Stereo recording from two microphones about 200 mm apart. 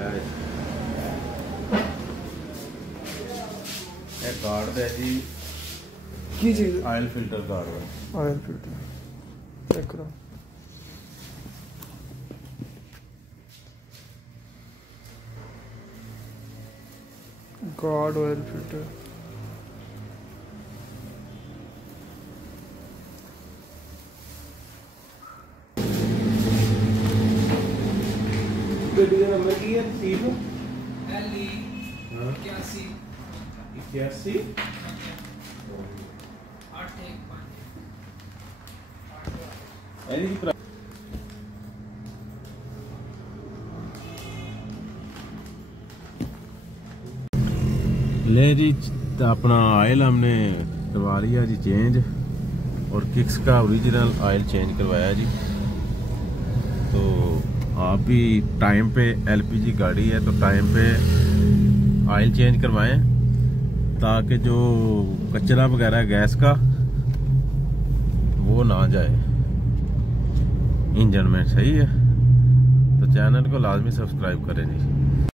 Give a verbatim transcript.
Card है जी की चीज ऑयल फिल्टर कार्ड है ऑयल फिल्टर चेक करो कार्ड ऑयल फिल्टर गड्डी का नंबर की है तीन एल ई इक्यासी इक्यासी आठ एक पाँच ले जी अपना ऑयल हमने करवा लिया जी चेंज और किक्स का ओरिजिनल ऑयल चेंज करवाया जी। तो आप भी टाइम पे एलपीजी गाड़ी है तो टाइम पे ऑयल चेंज करवाएं ताकि जो कचरा वगैरह गैस का वो ना जाए इंजन में। सही है, तो चैनल को लाजमी सब्सक्राइब करें जी।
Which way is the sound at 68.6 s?
20° right (ahead or behind).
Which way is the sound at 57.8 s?
Centre (ahead or behind).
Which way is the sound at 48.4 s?
30° left (ahead or behind).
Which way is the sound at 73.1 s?
10° right (ahead or behind).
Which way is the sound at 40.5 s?
25° left (ahead or behind).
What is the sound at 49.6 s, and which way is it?
Speech, 35° left (ahead or behind).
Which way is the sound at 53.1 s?
15° right (ahead or behind).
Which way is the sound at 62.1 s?
5° right (ahead or behind).